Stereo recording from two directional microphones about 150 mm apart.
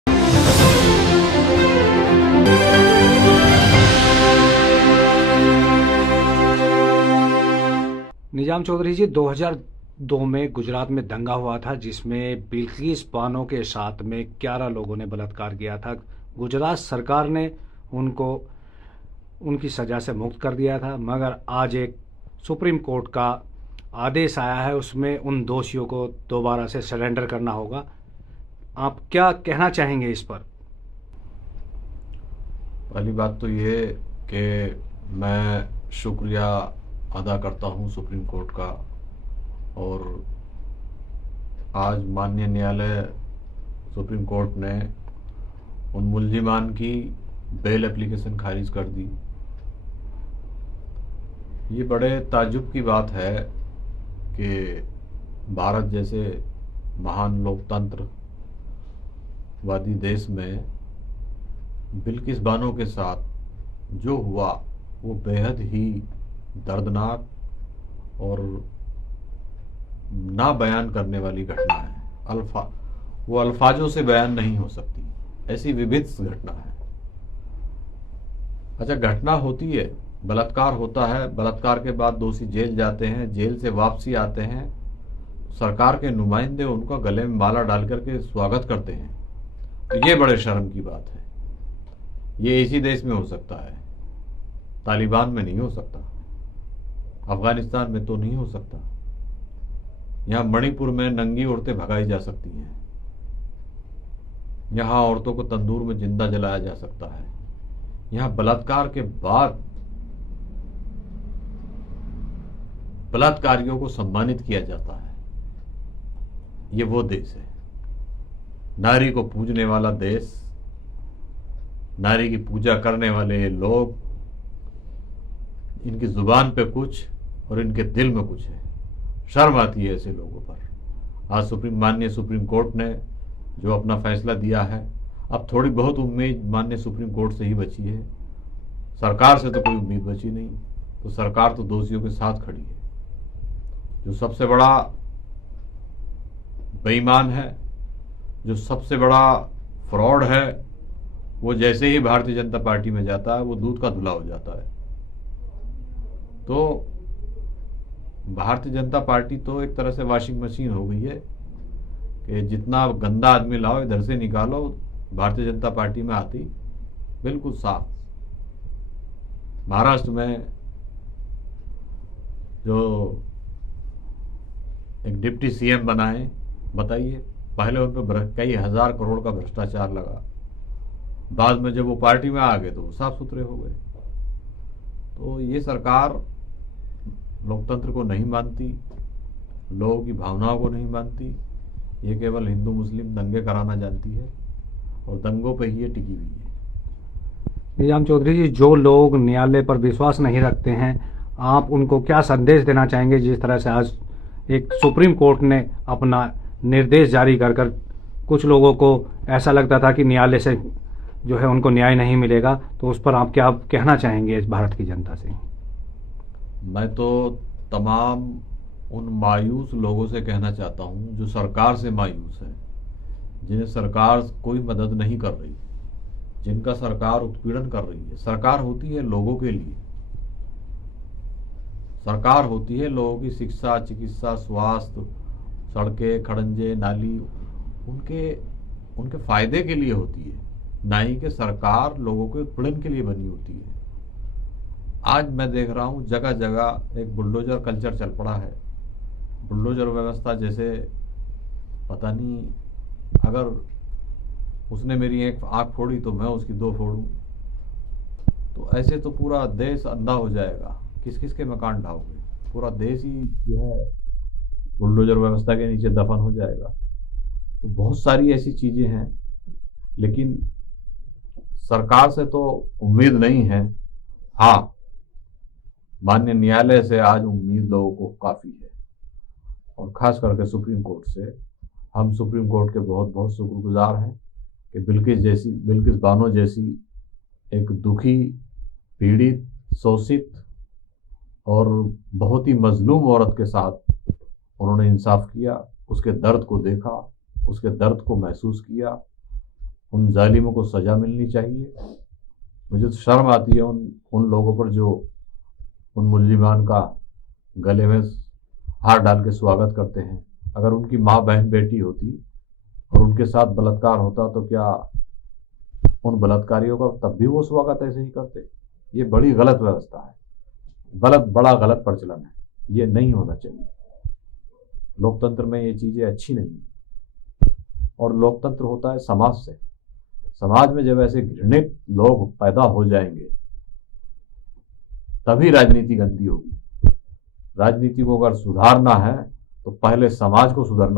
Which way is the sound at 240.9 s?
45° left (ahead or behind).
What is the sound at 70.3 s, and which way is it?
Speech, 20° left (ahead or behind).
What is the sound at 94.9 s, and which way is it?
A man's voice, 25° left (ahead or behind).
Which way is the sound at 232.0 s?
50° left (ahead or behind).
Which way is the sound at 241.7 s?
55° left (ahead or behind).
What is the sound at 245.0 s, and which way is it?
A man's voice, 50° left (ahead or behind).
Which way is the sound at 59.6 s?
25° left (ahead or behind).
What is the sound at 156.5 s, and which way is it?
A man's voice, 45° left (ahead or behind).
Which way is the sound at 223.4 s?
20° left (ahead or behind).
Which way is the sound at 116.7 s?
35° left (ahead or behind).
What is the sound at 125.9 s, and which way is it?
A man's voice, 25° left (ahead or behind).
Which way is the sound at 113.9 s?
25° left (ahead or behind).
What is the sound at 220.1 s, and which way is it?
Speech, 30° left (ahead or behind).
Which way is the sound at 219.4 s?
55° left (ahead or behind).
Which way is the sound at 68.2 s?
35° left (ahead or behind).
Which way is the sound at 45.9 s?
25° left (ahead or behind).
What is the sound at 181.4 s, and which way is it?
Speech, 45° left (ahead or behind).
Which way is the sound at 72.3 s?
35° left (ahead or behind).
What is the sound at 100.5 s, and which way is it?
A man's voice, 25° left (ahead or behind).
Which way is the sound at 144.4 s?
40° left (ahead or behind).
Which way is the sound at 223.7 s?
40° left (ahead or behind).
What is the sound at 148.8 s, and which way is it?
A man's voice, 30° left (ahead or behind).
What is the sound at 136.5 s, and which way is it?
A man's voice, 30° left (ahead or behind).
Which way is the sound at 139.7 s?
30° left (ahead or behind).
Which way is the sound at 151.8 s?
30° left (ahead or behind).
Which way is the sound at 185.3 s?
60° left (ahead or behind).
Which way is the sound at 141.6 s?
50° left (ahead or behind).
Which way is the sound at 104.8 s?
30° left (ahead or behind).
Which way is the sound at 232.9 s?
55° left (ahead or behind).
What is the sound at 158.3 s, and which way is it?
A man's voice, 45° left (ahead or behind).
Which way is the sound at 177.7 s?
60° left (ahead or behind).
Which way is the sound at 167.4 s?
55° left (ahead or behind).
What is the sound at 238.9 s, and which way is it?
A man's voice, 50° left (ahead or behind).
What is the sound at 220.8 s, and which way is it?
A man's voice, 45° left (ahead or behind).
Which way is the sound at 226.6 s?
40° left (ahead or behind).